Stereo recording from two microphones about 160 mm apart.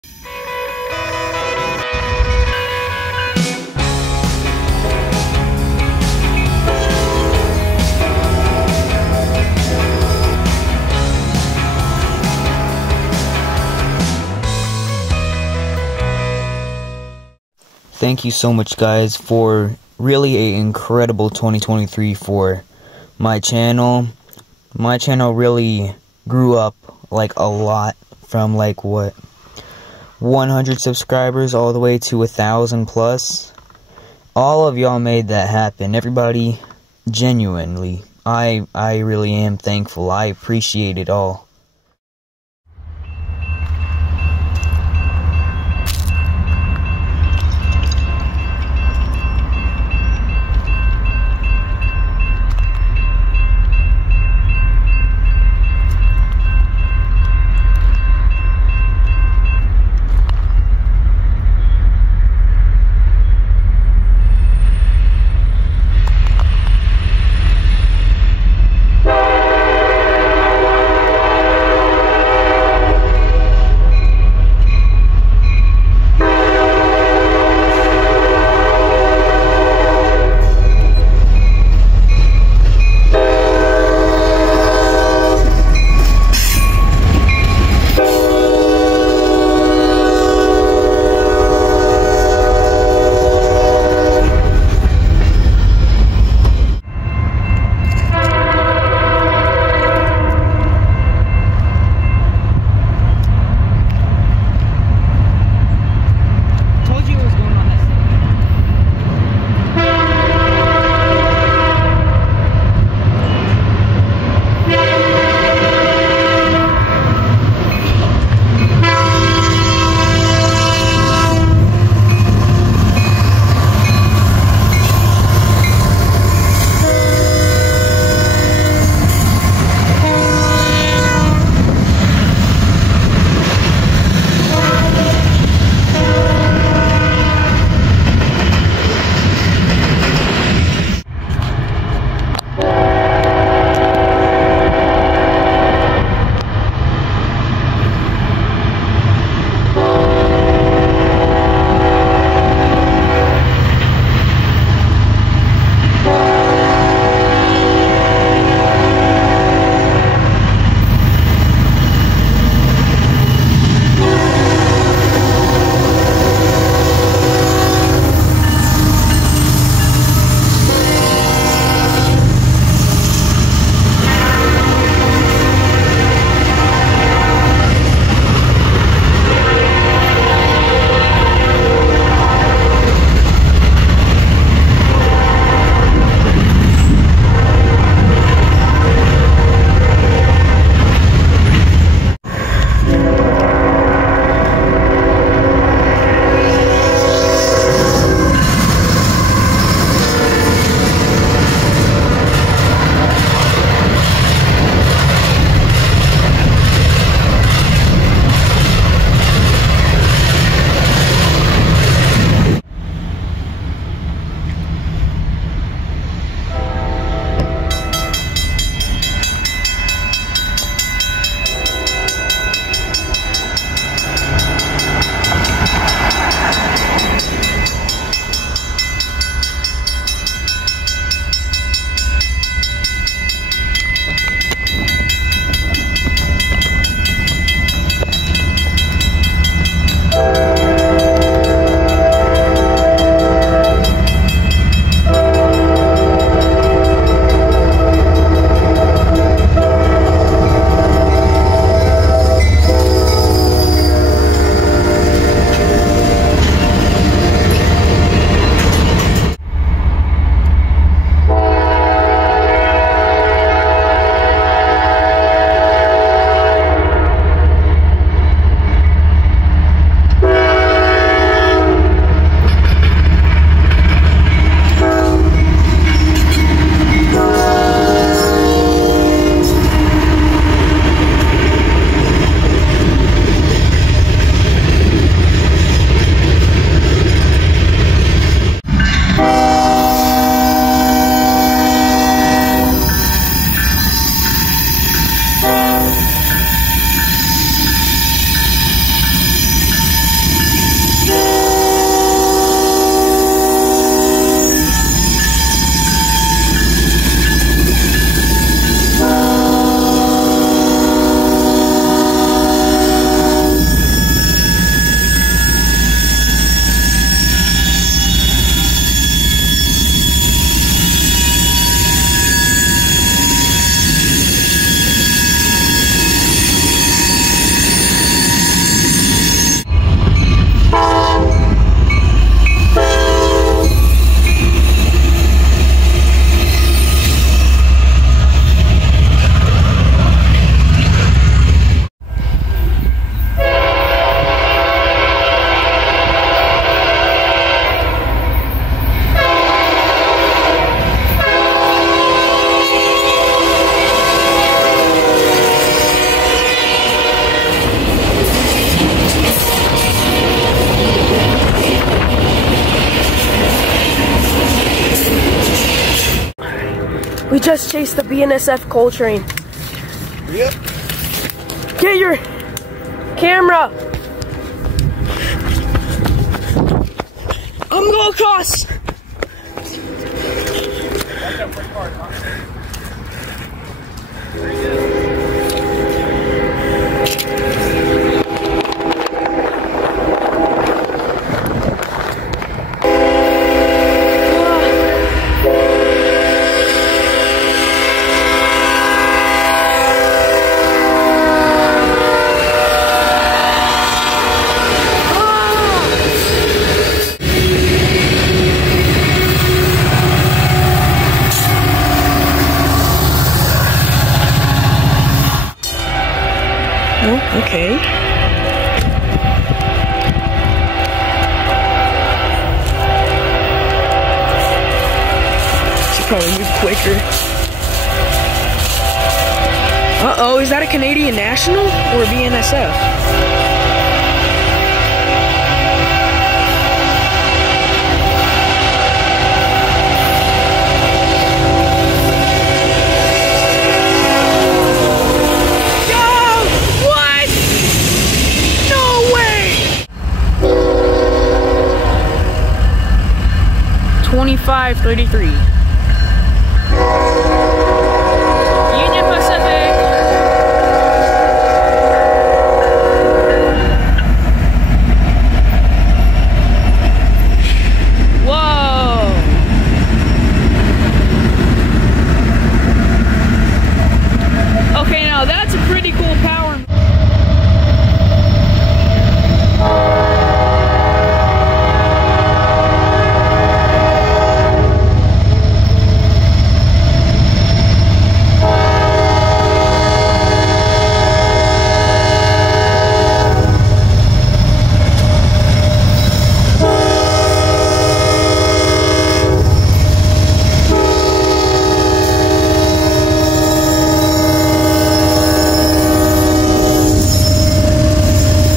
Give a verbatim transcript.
Thank you so much, guys, for really an incredible twenty twenty-three for my channel. My channel really grew up like a lot from like what one hundred subscribers all the way to a thousand plus. All of y'all made that happen. Everybody, genuinely, I I really am thankful. I appreciate it all. We just chased the B N S F coal train. Yep. Get your camera. I'm going across. Oh, okay. Should probably move quicker. Uh-oh, is that a Canadian National or a B N S F? twenty-five thirty-three. Union Pacific. Whoa. Okay, now that's a pretty cool power.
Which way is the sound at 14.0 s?
Centre (ahead or behind).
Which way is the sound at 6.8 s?
Centre (ahead or behind).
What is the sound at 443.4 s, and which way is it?
Train, 15° left (ahead or behind).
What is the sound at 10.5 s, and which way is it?
Music, centre (ahead or behind).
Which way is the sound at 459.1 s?
Centre (ahead or behind).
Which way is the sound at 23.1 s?
25° left (ahead or behind).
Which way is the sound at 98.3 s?
20° right (ahead or behind).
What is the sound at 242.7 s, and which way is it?
Train, 15° right (ahead or behind).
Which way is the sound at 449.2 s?
5° left (ahead or behind).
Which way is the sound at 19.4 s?
30° left (ahead or behind).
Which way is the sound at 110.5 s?
20° right (ahead or behind).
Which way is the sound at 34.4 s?
20° left (ahead or behind).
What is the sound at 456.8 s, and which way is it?
Train, 15° right (ahead or behind).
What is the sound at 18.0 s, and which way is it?
Speech, 45° left (ahead or behind).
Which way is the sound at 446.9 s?
10° left (ahead or behind).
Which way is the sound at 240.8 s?
20° right (ahead or behind).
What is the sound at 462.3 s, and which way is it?
Train, 10° right (ahead or behind).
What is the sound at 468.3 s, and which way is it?
Vehicle, centre (ahead or behind).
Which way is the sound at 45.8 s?
5° left (ahead or behind).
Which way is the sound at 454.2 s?
10° right (ahead or behind).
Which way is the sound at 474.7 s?
10° left (ahead or behind).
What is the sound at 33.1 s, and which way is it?
Speech, 45° left (ahead or behind).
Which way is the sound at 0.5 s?
Centre (ahead or behind).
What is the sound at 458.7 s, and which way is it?
Train horn, 5° left (ahead or behind).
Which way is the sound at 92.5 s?
20° right (ahead or behind).